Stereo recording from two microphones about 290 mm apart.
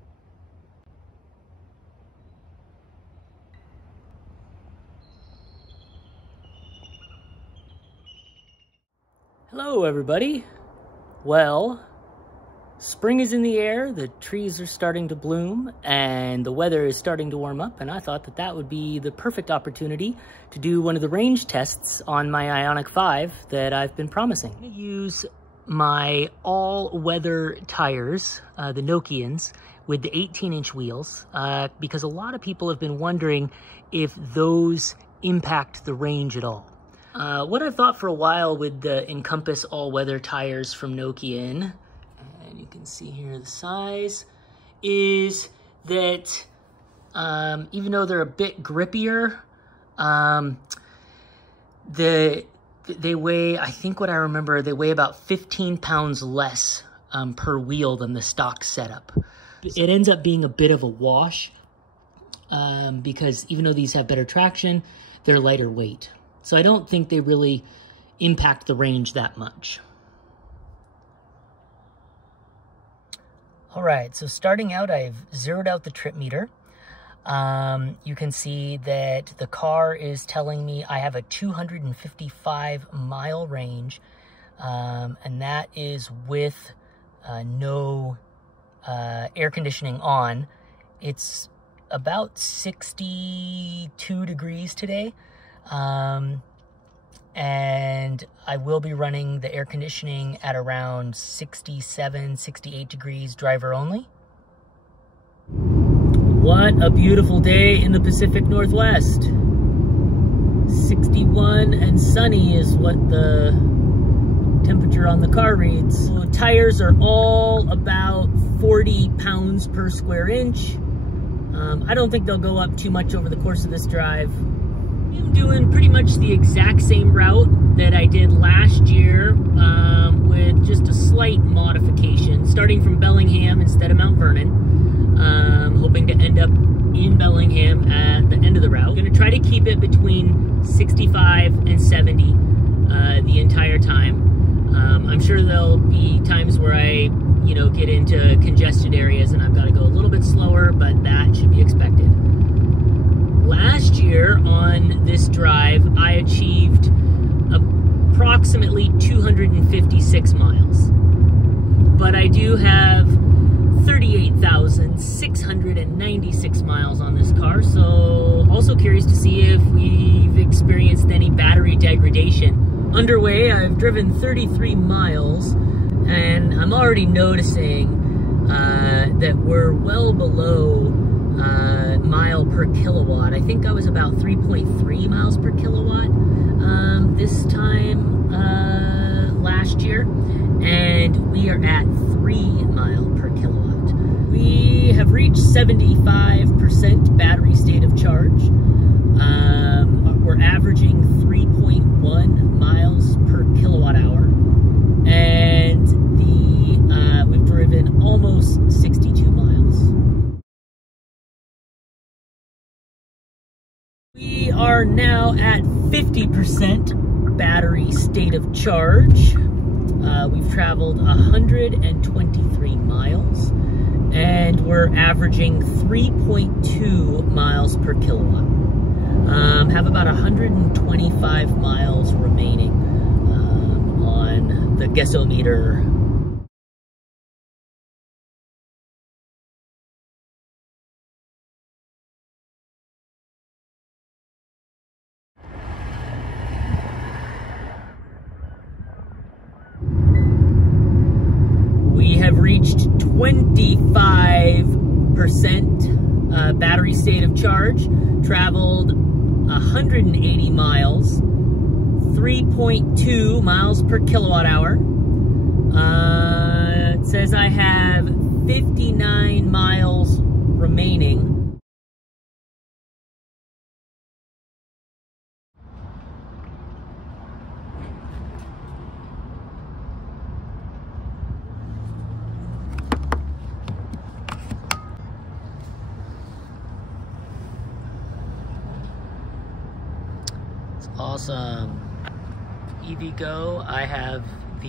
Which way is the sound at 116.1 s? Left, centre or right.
Centre.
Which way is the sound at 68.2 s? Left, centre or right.
Right.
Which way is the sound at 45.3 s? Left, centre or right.
Centre.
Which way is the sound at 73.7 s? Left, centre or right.
Centre.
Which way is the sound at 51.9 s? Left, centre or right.
Centre.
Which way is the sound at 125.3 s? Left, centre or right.
Left.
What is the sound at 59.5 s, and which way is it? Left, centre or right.
Speech, right.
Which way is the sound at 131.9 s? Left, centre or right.
Left.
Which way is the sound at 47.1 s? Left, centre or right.
Centre.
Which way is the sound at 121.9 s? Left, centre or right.
Centre.